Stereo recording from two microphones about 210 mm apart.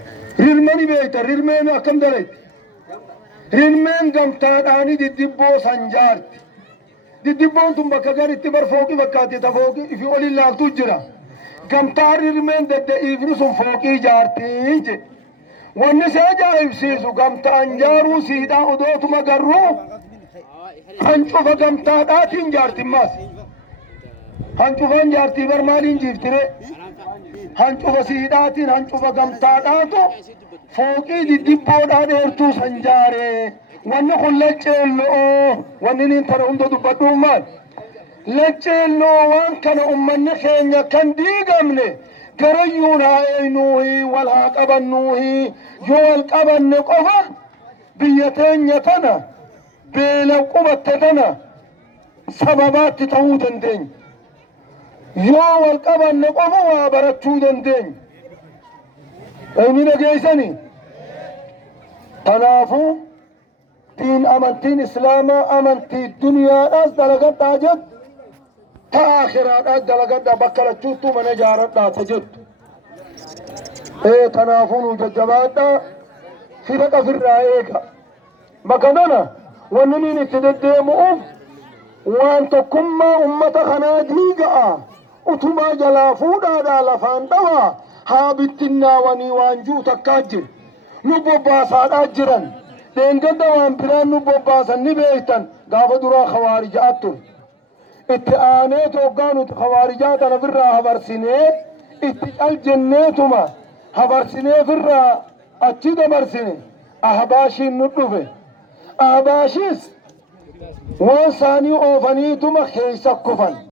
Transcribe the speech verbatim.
rirmani beekta rirmeen akkam dalayti rirmeen gamtaadhaani diddibboo sanjaarti didibboon tun bakka garitti bar fooqi bakkaatti ta fooqi ifi olin laaftu jira gamtaa rirmeen dadda'iifni sun fooqii jaartii je wanni si ajaa'ibsiisu gamtaan jaaruu siidhaa odootuma garruu hancufa gamtaadhaatiin jaartimmaas hancufaan jaartii bar maaliin jiiftire hancufa siidhaatiin hancufa gamtaadhaatu fooqii didibboodhaa dheertuu sanjaaree wanni kun lacceelloo wanni niin tana hunda dubbadhuun maal lacceelloo waan kana ummanni keenya kan diigamne garayyuun haa eenuuhi wal haa qabannuuhi yoo wal qabanne qofa biyya teenya tana beela qubatte tana sababaatti ta'uu dandeenya yoo wal qabanne qofa waa barachuu dandeenya eenyu dhageessanii kanaafuu دين أمنتين إسلاما أمنتي الدنيا ناس دلقت أجد تآخرات دلقت بكرة جوتو من جارت تجد إيه تنافون ججبات في رقا في الرائق مكاننا ونمين اتدد مؤف وان تكما أمة خناديقا أتما جلافونا دا لفان دوا هابتنا وني وانجو تكاجر نبو باسات أجرا دينجد وان بران نبو باسا نبيتن قافة درا خوارجاتون اتعانيت وقانو خوارجاتنا فرا هبرسيني اتجال جنيتما هبرسيني فرا اتجد مرسيني احباشي نطلفه احباشيس وان ثاني اوفانيتما خيسا كفن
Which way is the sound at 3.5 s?
55° left (ahead or behind).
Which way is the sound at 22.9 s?
60° left (ahead or behind).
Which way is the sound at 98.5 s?
30° left (ahead or behind).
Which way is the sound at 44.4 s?
55° left (ahead or behind).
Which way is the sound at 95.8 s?
25° left (ahead or behind).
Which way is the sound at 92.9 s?
45° left (ahead or behind).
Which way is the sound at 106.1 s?
50° left (ahead or behind).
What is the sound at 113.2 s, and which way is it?
Speech, 25° left (ahead or behind).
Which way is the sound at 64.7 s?
30° left (ahead or behind).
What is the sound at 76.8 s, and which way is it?
A man's voice, 15° right (ahead or behind).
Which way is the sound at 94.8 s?
45° left (ahead or behind).